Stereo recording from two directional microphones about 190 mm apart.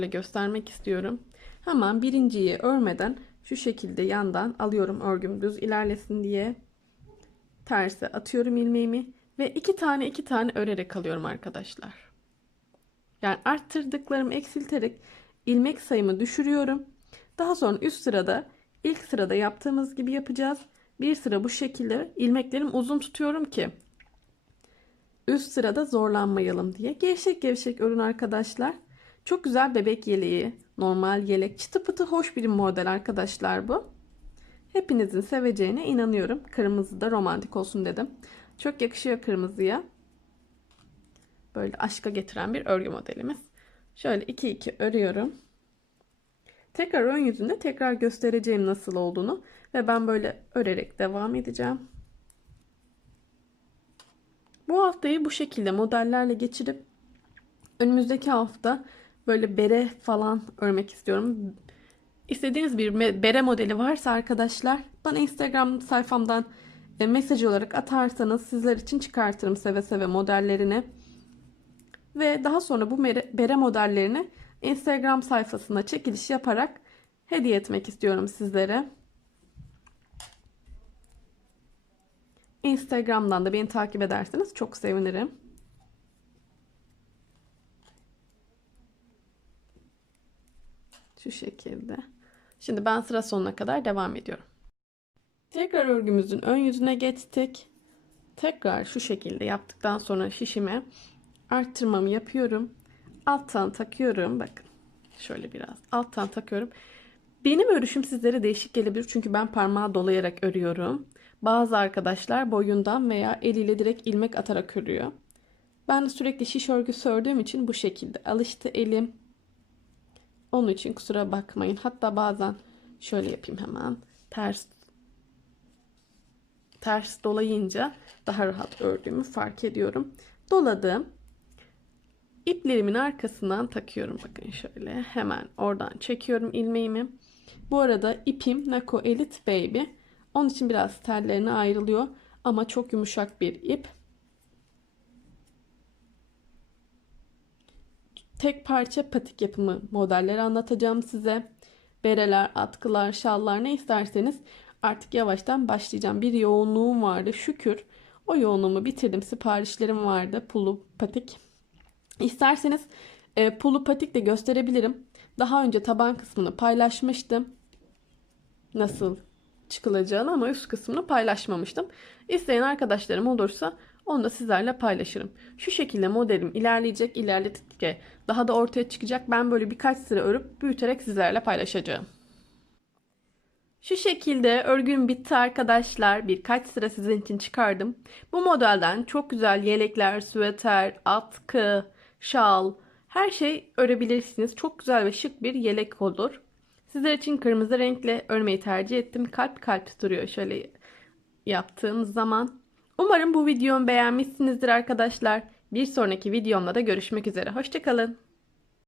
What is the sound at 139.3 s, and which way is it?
A woman's voice, 25° left (ahead or behind).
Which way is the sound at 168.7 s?
30° left (ahead or behind).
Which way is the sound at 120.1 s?
30° left (ahead or behind).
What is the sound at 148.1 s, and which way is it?
A woman's voice, 30° left (ahead or behind).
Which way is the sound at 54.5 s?
10° left (ahead or behind).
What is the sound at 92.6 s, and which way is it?
Speech, 5° left (ahead or behind).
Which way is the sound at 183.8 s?
5° left (ahead or behind).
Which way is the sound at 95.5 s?
30° left (ahead or behind).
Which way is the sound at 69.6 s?
20° left (ahead or behind).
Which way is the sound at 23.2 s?
5° left (ahead or behind).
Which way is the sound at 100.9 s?
30° left (ahead or behind).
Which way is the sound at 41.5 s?
15° left (ahead or behind).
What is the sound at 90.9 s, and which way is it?
Speech, 20° left (ahead or behind).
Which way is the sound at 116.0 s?
30° left (ahead or behind).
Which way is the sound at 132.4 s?
5° left (ahead or behind).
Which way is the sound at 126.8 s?
15° left (ahead or behind).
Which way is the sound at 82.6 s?
15° left (ahead or behind).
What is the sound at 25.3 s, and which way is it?
A woman's voice, 20° left (ahead or behind).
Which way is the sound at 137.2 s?
30° left (ahead or behind).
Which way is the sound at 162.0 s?
30° left (ahead or behind).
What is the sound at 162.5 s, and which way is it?
Speech, 30° left (ahead or behind).